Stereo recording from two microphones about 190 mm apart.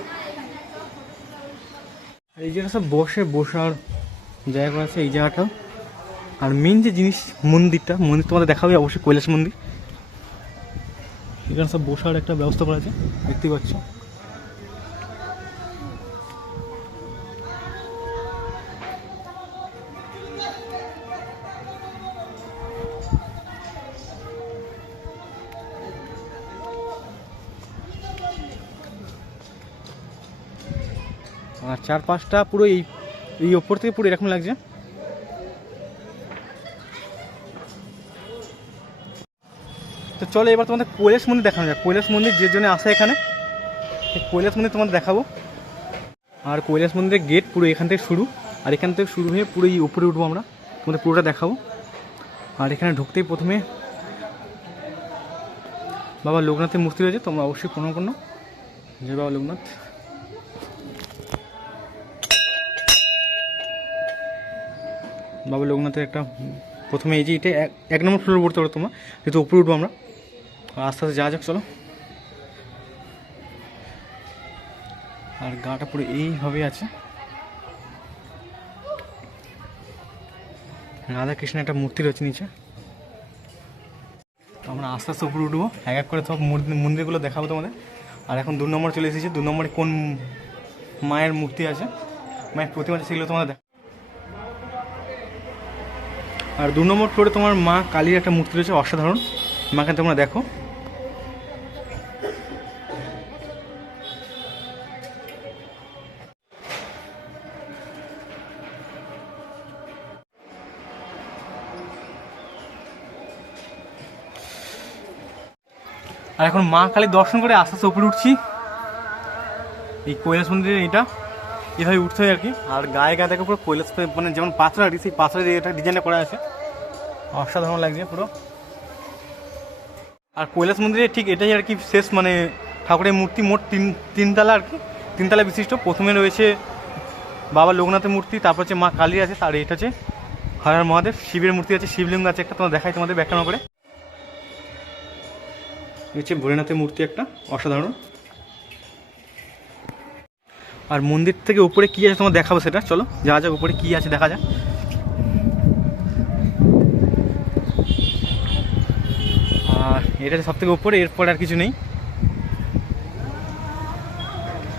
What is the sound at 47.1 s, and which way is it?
A man's voice, 5° left (ahead or behind).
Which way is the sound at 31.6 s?
5° left (ahead or behind).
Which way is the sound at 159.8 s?
5° right (ahead or behind).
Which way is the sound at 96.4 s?
5° left (ahead or behind).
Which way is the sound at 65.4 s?
Centre (ahead or behind).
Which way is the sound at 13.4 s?
20° left (ahead or behind).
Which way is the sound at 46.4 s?
5° left (ahead or behind).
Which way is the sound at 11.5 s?
30° left (ahead or behind).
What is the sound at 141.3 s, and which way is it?
A man's voice, 5° right (ahead or behind).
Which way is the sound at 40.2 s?
Centre (ahead or behind).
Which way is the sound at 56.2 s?
5° left (ahead or behind).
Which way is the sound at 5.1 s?
15° left (ahead or behind).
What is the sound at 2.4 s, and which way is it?
Speech, 10° left (ahead or behind).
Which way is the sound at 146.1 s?
Centre (ahead or behind).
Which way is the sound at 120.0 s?
Centre (ahead or behind).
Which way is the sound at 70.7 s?
5° right (ahead or behind).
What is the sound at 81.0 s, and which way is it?
Speech, centre (ahead or behind).